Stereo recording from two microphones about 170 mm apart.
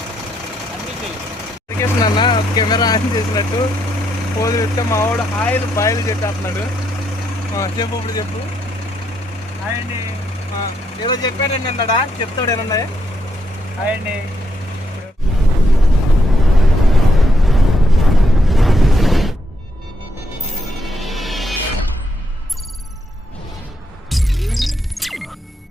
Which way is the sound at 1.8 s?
25° left (ahead or behind).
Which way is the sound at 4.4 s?
20° left (ahead or behind).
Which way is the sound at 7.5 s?
20° left (ahead or behind).